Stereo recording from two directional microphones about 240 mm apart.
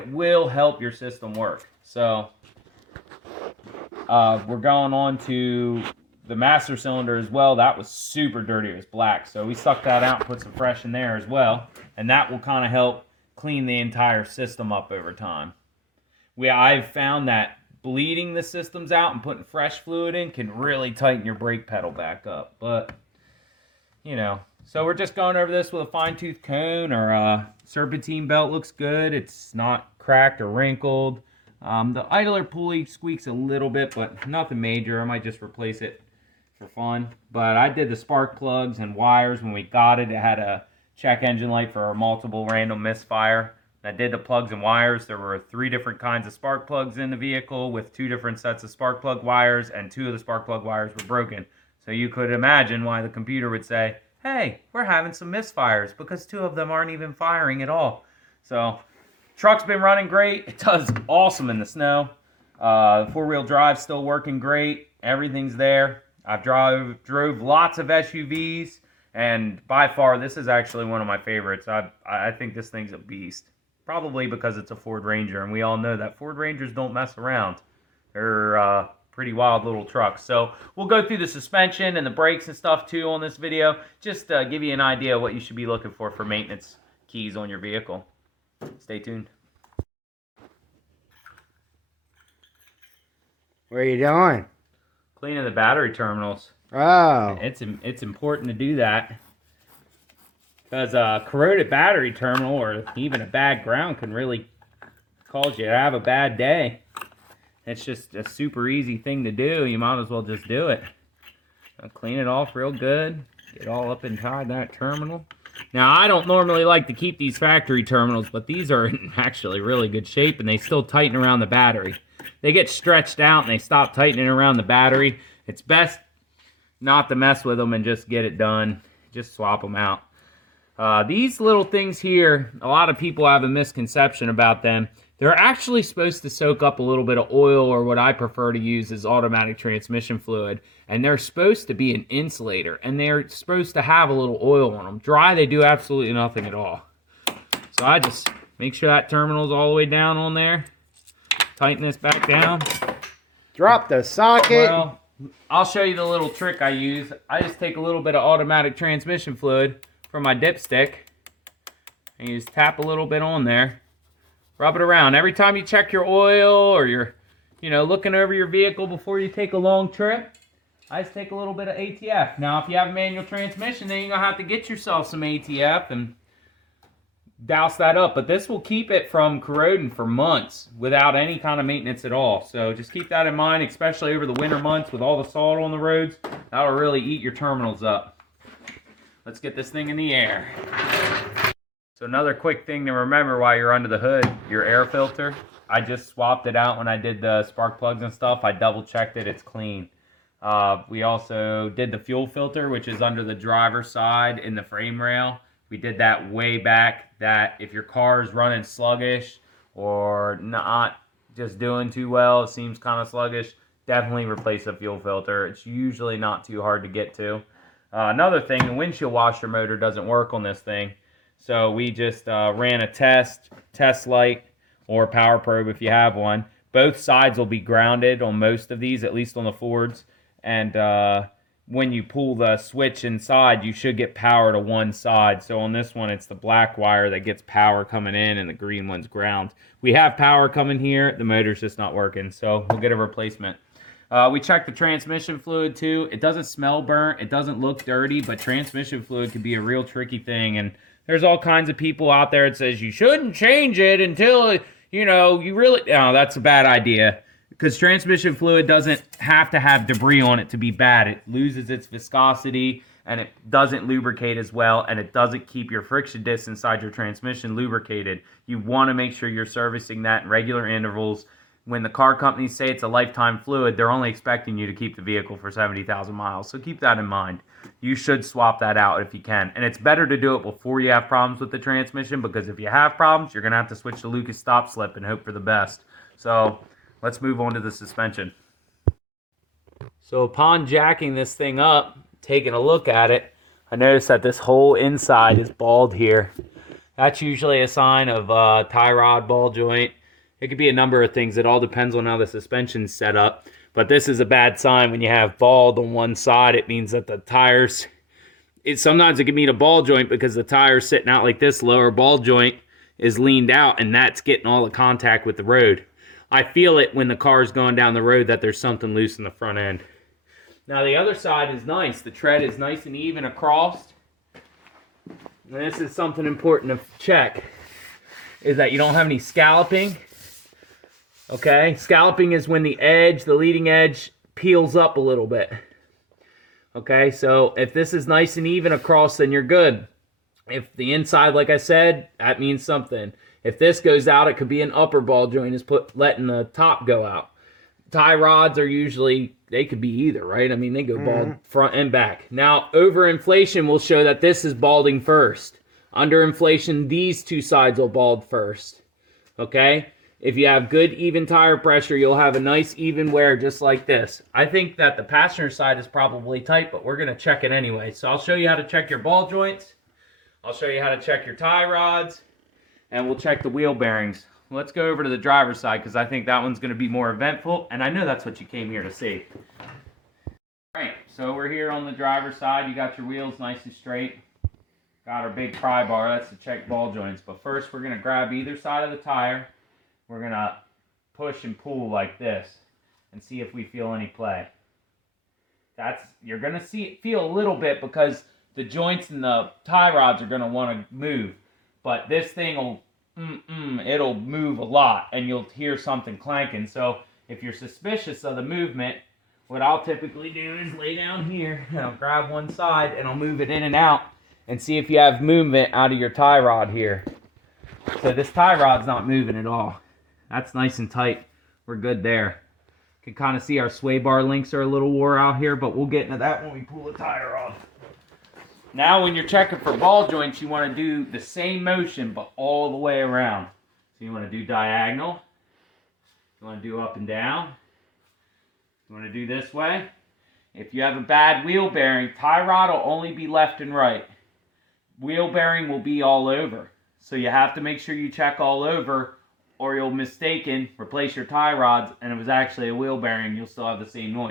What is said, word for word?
It will help your system work. So uh, we're going on to the master cylinder as well. That was super dirty. It was black. So we sucked that out and put some fresh in there as well. And that will kind of help clean the entire system up over time. We, I've found that bleeding the systems out and putting fresh fluid in can really tighten your brake pedal back up. But, you know, so we're just going over this with a fine-tooth comb. Our uh, serpentine belt looks good. It's not cracked or wrinkled. Um, the idler pulley squeaks a little bit, but nothing major. I might just replace it for fun. But I did the spark plugs and wires when we got it. It had a check engine light for a multiple random misfire. I did the plugs and wires. There were three different kinds of spark plugs in the vehicle with two different sets of spark plug wires, and two of the spark plug wires were broken. So you could imagine why the computer would say, hey, we're having some misfires because two of them aren't even firing at all. So truck's been running great. It does awesome in the snow. Uh, four-wheel drive's still working great. Everything's there. I've drove, drove lots of S U Vs, and by far this is actually one of my favorites. I, I think this thing's a beast. Probably because it's a Ford Ranger, and we all know that Ford Rangers don't mess around. They're uh, pretty wild little trucks. So we'll go through the suspension and the brakes and stuff too on this video, just to give you an idea of what you should be looking for for maintenance keys on your vehicle. Stay tuned. What are you doing? Cleaning the battery terminals. Oh. It's, it's important to do that. Because a corroded battery terminal or even a bad ground can really cause you to have a bad day. It's just a super easy thing to do. You might as well just do it. I'll clean it off real good. Get all up inside that terminal. Now, I don't normally like to keep these factory terminals, but these are in actually really good shape, and they still tighten around the battery. They get stretched out, and they stop tightening around the battery. It's best not to mess with them and just get it done. Just swap them out. Uh, these little things here, a lot of people have a misconception about them. They're actually supposed to soak up a little bit of oil, or what I prefer to use is automatic transmission fluid. And they're supposed to be an insulator, and they're supposed to have a little oil on them. Dry, they do absolutely nothing at all. So I just make sure that terminal's all the way down on there. Tighten this back down. Drop the socket. Well, I'll show you the little trick I use. I just take a little bit of automatic transmission fluid from my dipstick, and you just tap a little bit on there, rub it around. Every time you check your oil, or you're, you know, looking over your vehicle before you take a long trip, I just take a little bit of A T F. Now, if you have a manual transmission, then you're gonna have to get yourself some A T F and douse that up. But this will keep it from corroding for months without any kind of maintenance at all. So just keep that in mind, especially over the winter months with all the salt on the roads. That'll really eat your terminals up. Let's get this thing in the air. So another quick thing to remember while you're under the hood, your air filter. I just swapped it out when I did the spark plugs and stuff. I double checked it, it's clean. Uh, we also did the fuel filter, which is under the driver's side in the frame rail. We did that way back, that if your car is running sluggish or not just doing too well, it seems kind of sluggish, definitely replace the fuel filter. It's usually not too hard to get to. Uh, another thing, the windshield washer motor doesn't work on this thing. So we just uh, ran a test, test light, or power probe if you have one. Both sides will be grounded on most of these, at least on the Fords. And uh, when you pull the switch inside, you should get power to one side. So on this one, it's the black wire that gets power coming in, and the green one's ground. We have power coming here. The motor's just not working, so we'll get a replacement. Uh, we checked the transmission fluid too. It doesn't smell burnt. It doesn't look dirty, but transmission fluid can be a real tricky thing. And there's all kinds of people out there that says you shouldn't change it until, you know, you really... No, that's a bad idea. Because transmission fluid doesn't have to have debris on it to be bad. It loses its viscosity, and it doesn't lubricate as well, and it doesn't keep your friction disc inside your transmission lubricated. You want to make sure you're servicing that in regular intervals. When the car companies say it's a lifetime fluid, they're only expecting you to keep the vehicle for seventy thousand miles. So keep that in mind. You should swap that out if you can. And it's better to do it before you have problems with the transmission, because if you have problems, you're going to have to switch to Lucas stop slip and hope for the best. So let's move on to the suspension. So upon jacking this thing up, taking a look at it, I noticed that this whole inside is bald here. That's usually a sign of uh, tie rod ball joint. It could be a number of things. It all depends on how the suspension's set up. But this is a bad sign when you have bald on one side. It means that the tires... It, sometimes it can mean a ball joint because the tire's sitting out like this. Lower ball joint is leaned out, and that's getting all the contact with the road. I feel it when the car's going down the road that there's something loose in the front end. Now the other side is nice. The tread is nice and even across. And this is something important to check, is that you don't have any scalloping. Okay, scalloping is when the edge, the leading edge, peels up a little bit. Okay, so if this is nice and even across, then you're good. If the inside, like I said, that means something. If this goes out, it could be an upper ball joint is put letting the top go out. Tie rods are usually, they could be either, right? I mean, they go bald mm-hmm. front and back. Now, overinflation will show that this is balding first. Underinflation, these two sides will bald first. Okay? If you have good even tire pressure, you'll have a nice even wear just like this. I think that the passenger side is probably tight, but we're going to check it anyway. So I'll show you how to check your ball joints. I'll show you how to check your tie rods. And we'll check the wheel bearings. Let's go over to the driver's side because I think that one's going to be more eventful. And I know that's what you came here to see. All right, so we're here on the driver's side. You got your wheels nice and straight. Got our big pry bar. That's to check ball joints. But first, we're going to grab either side of the tire. We're going to push and pull like this and see if we feel any play. That's you're going to see feel a little bit because the joints and the tie rods are going to want to move. But this thing will, mm-mm, it'll move a lot and you'll hear something clanking. So if you're suspicious of the movement, what I'll typically do is lay down here and I'll grab one side and I'll move it in and out and see if you have movement out of your tie rod here. So this tie rod's not moving at all. That's nice and tight. We're good there. You can kind of see our sway bar links are a little wore out here, but we'll get into that when we pull the tire off. Now when you're checking for ball joints, you want to do the same motion, but all the way around. So you want to do diagonal. You want to do up and down. You want to do this way. If you have a bad wheel bearing, tie rod will only be left and right. Wheel bearing will be all over. So you have to make sure you check all over, or you'll mistaken replace your tie rods and it was actually a wheel bearing, you'll still have the same noise.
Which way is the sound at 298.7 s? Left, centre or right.
Left.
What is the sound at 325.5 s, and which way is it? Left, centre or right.
Speech, centre.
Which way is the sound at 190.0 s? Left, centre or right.
Left.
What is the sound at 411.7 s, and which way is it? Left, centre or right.
Speech, centre.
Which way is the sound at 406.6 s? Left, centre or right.
Centre.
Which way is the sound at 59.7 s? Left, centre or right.
Centre.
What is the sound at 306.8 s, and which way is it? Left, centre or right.
Speech, left.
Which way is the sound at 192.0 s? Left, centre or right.
Centre.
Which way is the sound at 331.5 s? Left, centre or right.
Right.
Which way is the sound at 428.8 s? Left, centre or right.
Centre.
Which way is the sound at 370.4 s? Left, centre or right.
Right.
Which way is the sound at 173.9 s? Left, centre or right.
Centre.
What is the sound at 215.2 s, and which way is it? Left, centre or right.
Speech, centre.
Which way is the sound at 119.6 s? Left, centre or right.
Centre.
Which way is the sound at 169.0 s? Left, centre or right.
Centre.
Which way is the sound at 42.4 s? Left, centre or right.
Centre.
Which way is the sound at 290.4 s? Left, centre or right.
Left.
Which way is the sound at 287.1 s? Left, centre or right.
Centre.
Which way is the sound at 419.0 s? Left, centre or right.
Centre.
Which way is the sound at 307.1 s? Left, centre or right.
Left.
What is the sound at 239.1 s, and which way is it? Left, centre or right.
Speech, left.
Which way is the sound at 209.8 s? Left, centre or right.
Centre.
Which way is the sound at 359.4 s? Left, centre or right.
Right.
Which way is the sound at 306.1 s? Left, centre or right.
Left.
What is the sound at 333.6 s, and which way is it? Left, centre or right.
Speech, right.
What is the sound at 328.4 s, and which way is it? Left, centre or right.
Speech, right.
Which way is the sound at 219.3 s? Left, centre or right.
Left.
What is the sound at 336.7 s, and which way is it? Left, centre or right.
Speech, right.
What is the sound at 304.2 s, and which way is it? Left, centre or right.
Speech, left.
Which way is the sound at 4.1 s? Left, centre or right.
Right.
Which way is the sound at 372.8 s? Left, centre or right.
Right.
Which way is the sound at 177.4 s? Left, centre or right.
Left.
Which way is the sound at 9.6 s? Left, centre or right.
Centre.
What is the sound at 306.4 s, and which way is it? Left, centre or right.
Speech, left.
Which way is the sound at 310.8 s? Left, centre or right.
Left.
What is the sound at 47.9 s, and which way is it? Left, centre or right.
Speech, centre.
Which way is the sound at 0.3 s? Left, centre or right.
Centre.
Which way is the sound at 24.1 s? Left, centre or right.
Right.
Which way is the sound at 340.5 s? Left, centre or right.
Right.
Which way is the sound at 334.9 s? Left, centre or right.
Right.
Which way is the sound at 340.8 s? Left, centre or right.
Right.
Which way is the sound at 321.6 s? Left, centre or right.
Left.